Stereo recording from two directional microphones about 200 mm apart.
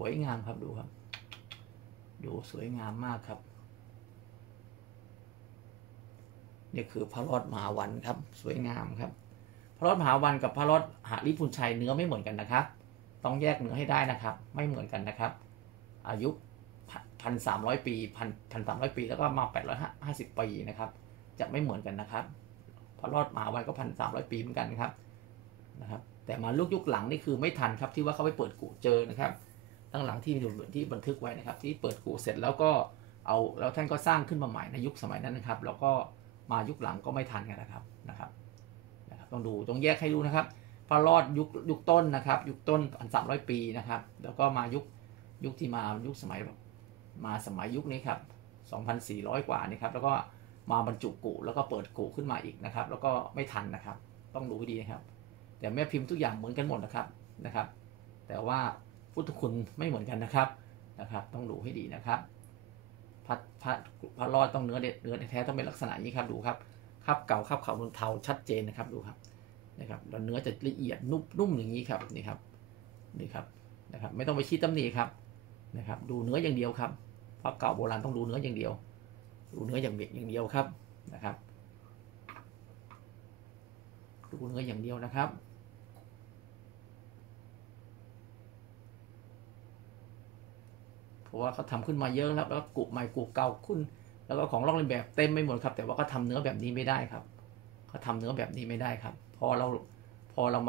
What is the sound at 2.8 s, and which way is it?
Speech, 45° left (ahead or behind).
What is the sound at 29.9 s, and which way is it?
Speech, 25° left (ahead or behind).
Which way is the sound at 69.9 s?
40° left (ahead or behind).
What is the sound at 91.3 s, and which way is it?
Speech, 45° left (ahead or behind).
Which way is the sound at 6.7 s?
40° left (ahead or behind).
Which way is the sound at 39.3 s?
50° left (ahead or behind).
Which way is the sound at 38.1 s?
50° left (ahead or behind).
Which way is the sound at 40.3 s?
50° left (ahead or behind).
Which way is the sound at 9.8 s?
40° left (ahead or behind).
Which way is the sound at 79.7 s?
30° left (ahead or behind).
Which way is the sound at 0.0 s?
45° left (ahead or behind).